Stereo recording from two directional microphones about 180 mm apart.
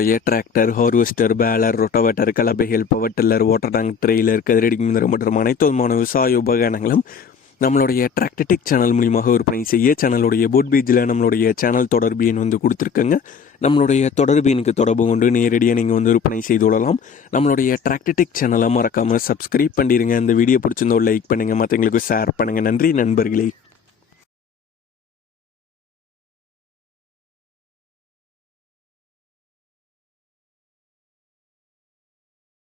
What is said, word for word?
ये tractor, harvester, baler, rotavator, கலப்பைகள், power tiller, water tank, trailer, கதிரடி மிந்திரம் மற்றும் அனைத்து விதமான விவசாய உபகரணங்களும் நம்மளுடைய டிராக்டர்டெக் சேனல் மூலியமாக விற்பனை செய்ய சேனலுடைய போட் பேஜில் நம்மளுடைய சேனல் தொடர்பு எண் வந்து கொடுத்துருக்கங்க. நம்மளுடைய தொடர்பு எண்ணுக்கு தொடர்பு கொண்டு நேரடியாக நீங்கள் வந்து விற்பனை செய்து கொள்ளலாம். நம்மளுடைய டிராக்டர்டெக் சேனலை மறக்காமல் சப்ஸ்கிரைப் பண்ணிடுங்க. இந்த வீடியோ பிடிச்சிருந்தோ லைக் பண்ணுங்கள், மற்றவங்களுக்கு ஷேர் பண்ணுங்கள். நன்றி நண்பர்களே.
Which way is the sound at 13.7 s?
35° left (ahead or behind).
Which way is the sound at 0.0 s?
55° left (ahead or behind).